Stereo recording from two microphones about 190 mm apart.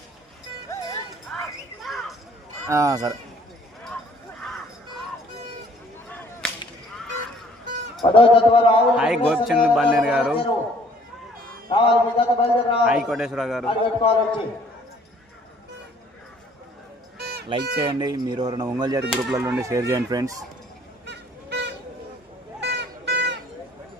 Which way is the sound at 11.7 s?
25° left (ahead or behind).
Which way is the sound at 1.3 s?
Centre (ahead or behind).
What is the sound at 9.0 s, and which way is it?
Speech, 5° right (ahead or behind).